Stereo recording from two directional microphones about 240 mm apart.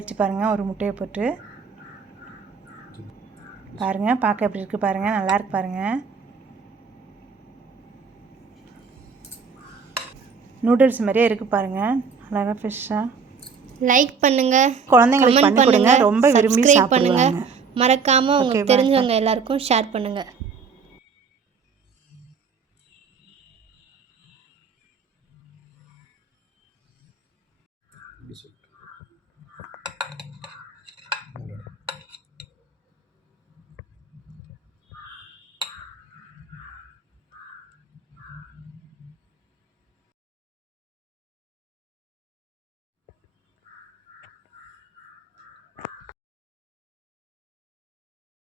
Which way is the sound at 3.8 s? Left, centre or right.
Centre.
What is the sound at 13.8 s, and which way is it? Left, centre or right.
A woman's voice, right.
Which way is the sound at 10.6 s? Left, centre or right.
Centre.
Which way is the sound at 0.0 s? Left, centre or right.
Centre.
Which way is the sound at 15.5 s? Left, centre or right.
Right.